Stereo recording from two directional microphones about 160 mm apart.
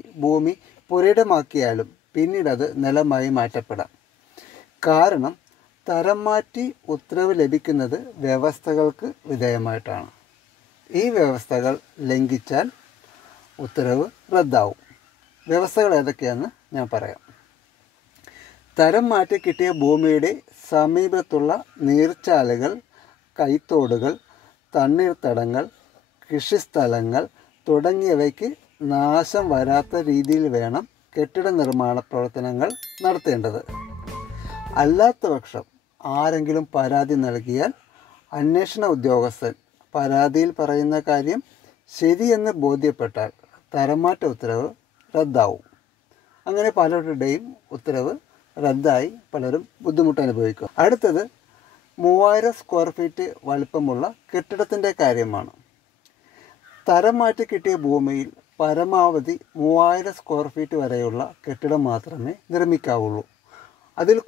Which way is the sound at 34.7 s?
20° left (ahead or behind).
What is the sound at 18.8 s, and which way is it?
Speech, 20° left (ahead or behind).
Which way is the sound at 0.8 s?
20° left (ahead or behind).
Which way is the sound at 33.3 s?
25° left (ahead or behind).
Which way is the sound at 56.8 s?
20° left (ahead or behind).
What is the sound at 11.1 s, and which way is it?
Speech, 20° left (ahead or behind).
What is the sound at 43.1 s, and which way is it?
Speech, 20° left (ahead or behind).